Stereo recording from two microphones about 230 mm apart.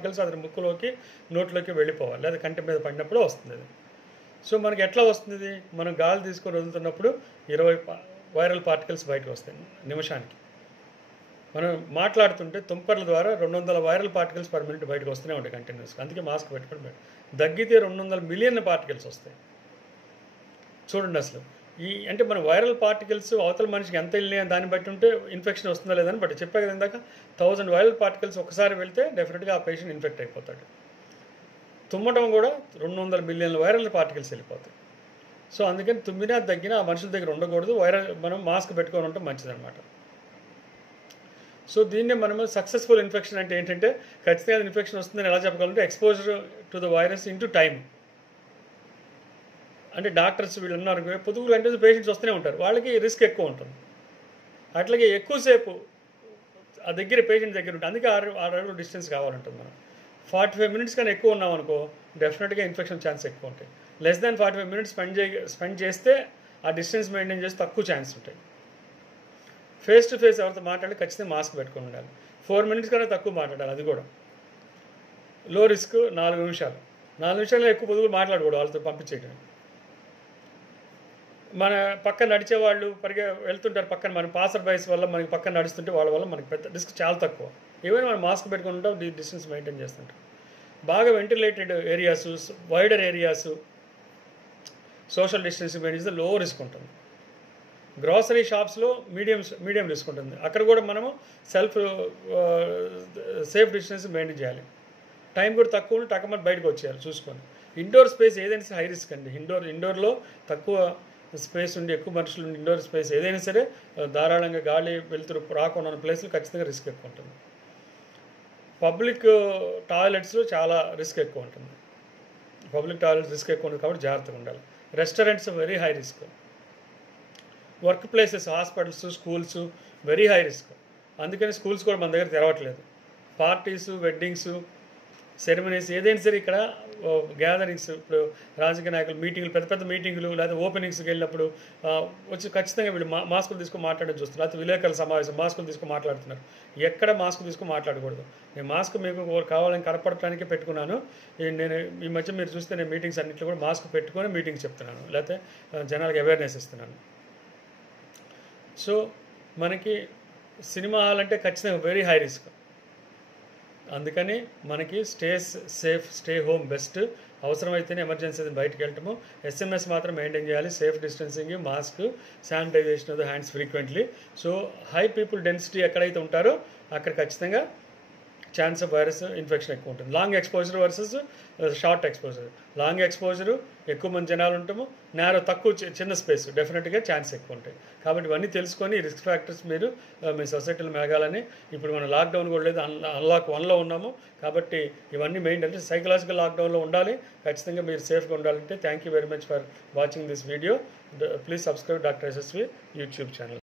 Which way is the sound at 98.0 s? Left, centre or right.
Centre.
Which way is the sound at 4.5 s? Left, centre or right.
Centre.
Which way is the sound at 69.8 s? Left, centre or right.
Centre.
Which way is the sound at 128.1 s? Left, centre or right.
Centre.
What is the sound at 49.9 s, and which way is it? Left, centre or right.
Speech, centre.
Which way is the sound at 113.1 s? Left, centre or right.
Centre.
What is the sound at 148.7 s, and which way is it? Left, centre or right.
Speech, centre.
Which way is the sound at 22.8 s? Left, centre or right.
Centre.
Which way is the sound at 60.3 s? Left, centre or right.
Centre.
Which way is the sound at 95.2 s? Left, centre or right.
Centre.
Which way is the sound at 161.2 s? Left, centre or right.
Centre.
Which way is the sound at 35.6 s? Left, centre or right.
Centre.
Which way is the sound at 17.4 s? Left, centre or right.
Centre.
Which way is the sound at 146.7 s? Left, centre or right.
Centre.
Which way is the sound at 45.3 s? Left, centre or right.
Centre.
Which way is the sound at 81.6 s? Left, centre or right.
Centre.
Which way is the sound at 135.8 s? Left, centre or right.
Centre.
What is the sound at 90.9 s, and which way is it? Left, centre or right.
Speech, centre.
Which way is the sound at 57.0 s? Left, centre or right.
Centre.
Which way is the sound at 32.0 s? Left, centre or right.
Centre.